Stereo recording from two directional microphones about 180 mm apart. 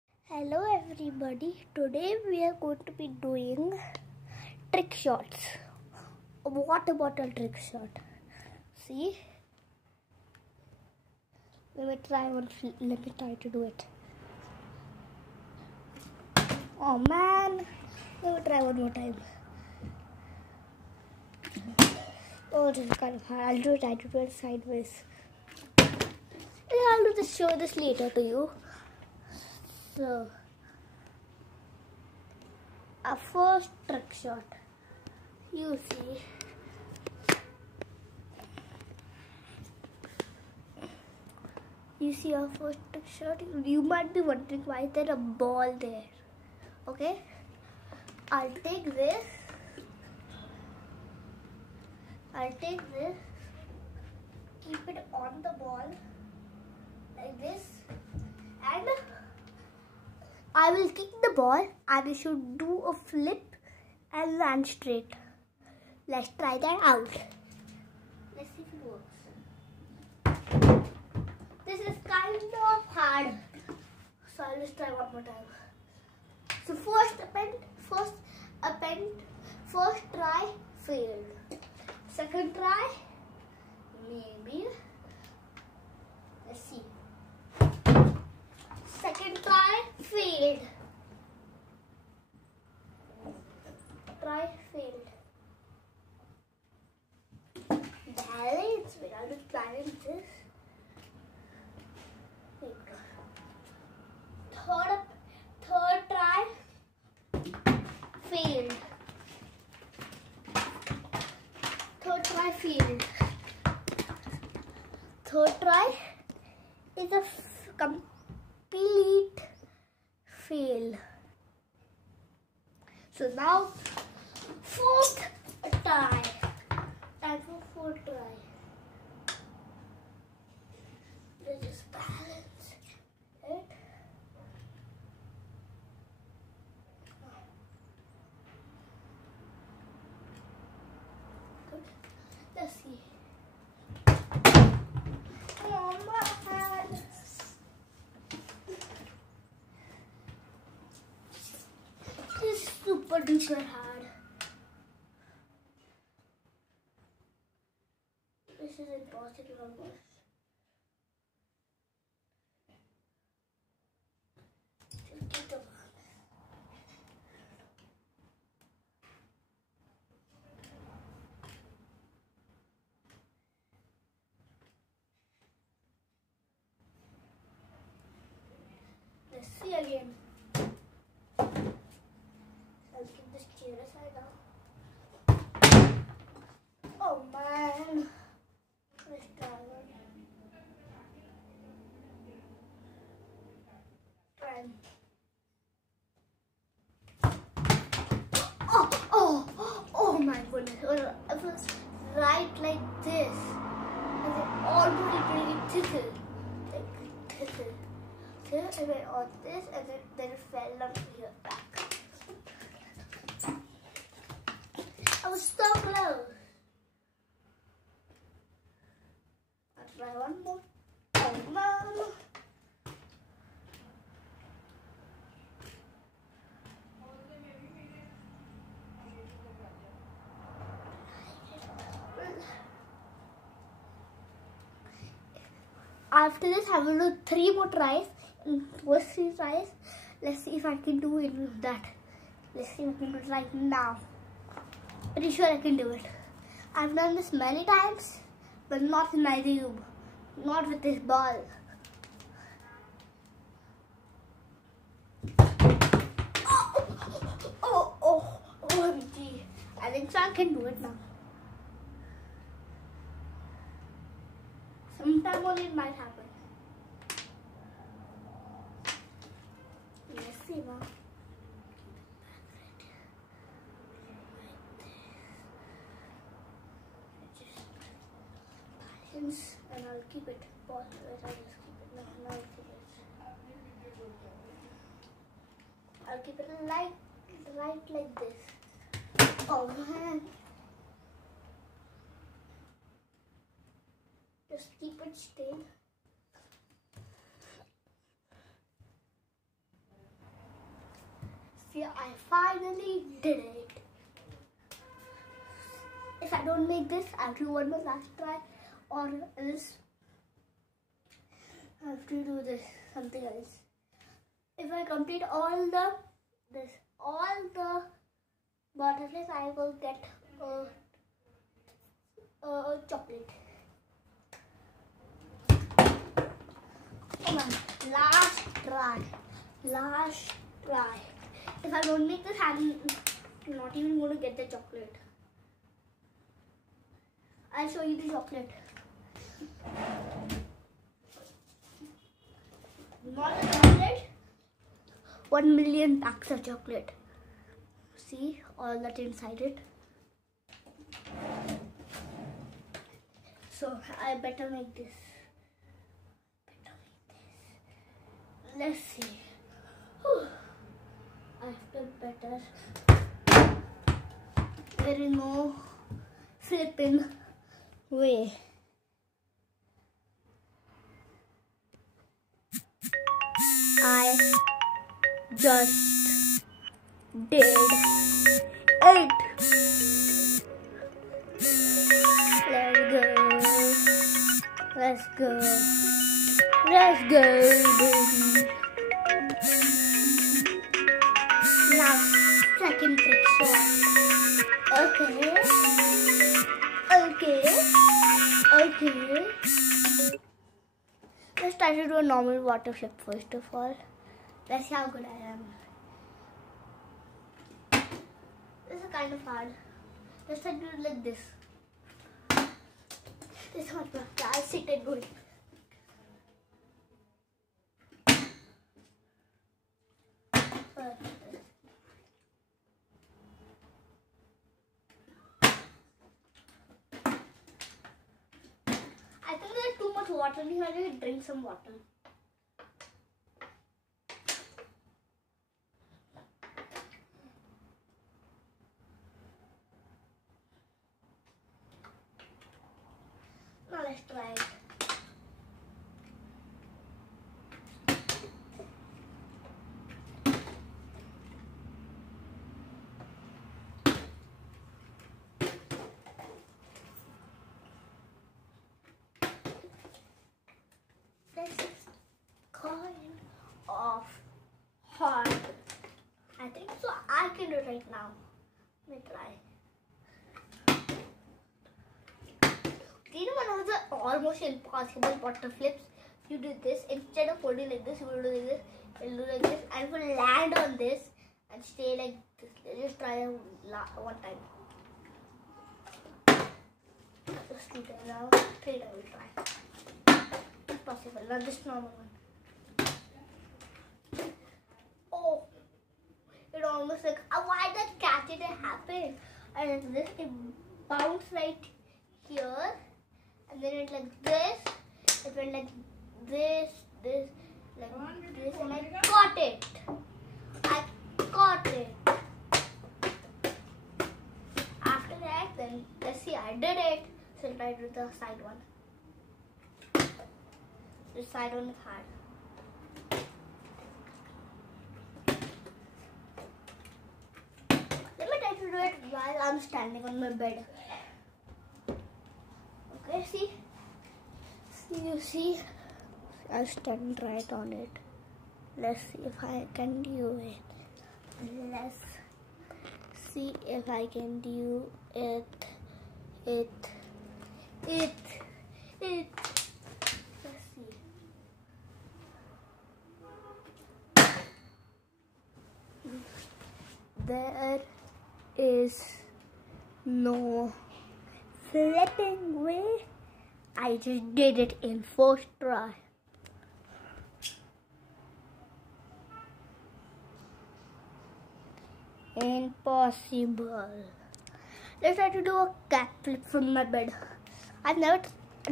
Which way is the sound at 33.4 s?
25° right (ahead or behind).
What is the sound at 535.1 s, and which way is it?
A child's voice, 20° right (ahead or behind).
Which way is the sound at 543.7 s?
40° left (ahead or behind).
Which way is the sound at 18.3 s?
50° left (ahead or behind).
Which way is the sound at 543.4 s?
20° left (ahead or behind).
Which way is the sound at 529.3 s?
20° left (ahead or behind).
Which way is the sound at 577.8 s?
Centre (ahead or behind).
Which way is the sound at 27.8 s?
20° left (ahead or behind).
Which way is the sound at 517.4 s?
5° left (ahead or behind).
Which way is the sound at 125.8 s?
25° left (ahead or behind).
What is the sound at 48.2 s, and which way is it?
A child's voice, 10° right (ahead or behind).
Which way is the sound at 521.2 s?
5° left (ahead or behind).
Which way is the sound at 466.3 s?
5° left (ahead or behind).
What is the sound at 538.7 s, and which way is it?
A woman's voice, 10° left (ahead or behind).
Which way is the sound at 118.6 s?
25° left (ahead or behind).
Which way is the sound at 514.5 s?
5° left (ahead or behind).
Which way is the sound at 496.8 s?
5° left (ahead or behind).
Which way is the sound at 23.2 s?
45° left (ahead or behind).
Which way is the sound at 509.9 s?
5° left (ahead or behind).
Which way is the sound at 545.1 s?
30° left (ahead or behind).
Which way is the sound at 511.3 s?
5° left (ahead or behind).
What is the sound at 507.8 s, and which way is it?
A child's voice, 5° left (ahead or behind).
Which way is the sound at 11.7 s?
40° right (ahead or behind).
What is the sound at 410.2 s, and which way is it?
A woman's voice, 10° left (ahead or behind).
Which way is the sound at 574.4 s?
5° left (ahead or behind).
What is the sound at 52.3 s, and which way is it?
A child's voice, centre (ahead or behind).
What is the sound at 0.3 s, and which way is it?
A woman's voice, 5° left (ahead or behind).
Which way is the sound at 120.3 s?
Centre (ahead or behind).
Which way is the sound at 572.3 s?
10° left (ahead or behind).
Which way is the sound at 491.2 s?
10° left (ahead or behind).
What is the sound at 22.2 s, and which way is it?
Speech, 45° left (ahead or behind).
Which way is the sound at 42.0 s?
10° right (ahead or behind).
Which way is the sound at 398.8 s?
45° right (ahead or behind).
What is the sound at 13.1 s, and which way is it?
A woman's voice, 25° right (ahead or behind).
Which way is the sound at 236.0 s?
15° left (ahead or behind).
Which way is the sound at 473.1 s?
5° left (ahead or behind).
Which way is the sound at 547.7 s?
15° left (ahead or behind).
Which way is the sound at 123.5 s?
15° right (ahead or behind).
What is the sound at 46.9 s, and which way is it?
A child's voice, centre (ahead or behind).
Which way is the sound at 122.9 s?
Centre (ahead or behind).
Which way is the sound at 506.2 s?
10° left (ahead or behind).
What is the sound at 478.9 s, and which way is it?
A child's voice, 5° left (ahead or behind).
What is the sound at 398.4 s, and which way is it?
Music, 50° right (ahead or behind).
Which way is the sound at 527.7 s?
5° left (ahead or behind).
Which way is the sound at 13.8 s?
45° right (ahead or behind).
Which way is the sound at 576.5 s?
25° left (ahead or behind).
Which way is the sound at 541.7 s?
10° right (ahead or behind).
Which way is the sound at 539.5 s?
40° left (ahead or behind).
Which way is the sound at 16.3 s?
20° right (ahead or behind).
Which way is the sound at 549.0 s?
10° left (ahead or behind).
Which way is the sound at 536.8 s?
35° left (ahead or behind).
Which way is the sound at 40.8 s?
Centre (ahead or behind).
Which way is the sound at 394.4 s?
50° right (ahead or behind).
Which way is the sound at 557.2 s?
15° left (ahead or behind).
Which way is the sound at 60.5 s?
20° left (ahead or behind).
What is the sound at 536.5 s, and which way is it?
A woman's voice, 50° left (ahead or behind).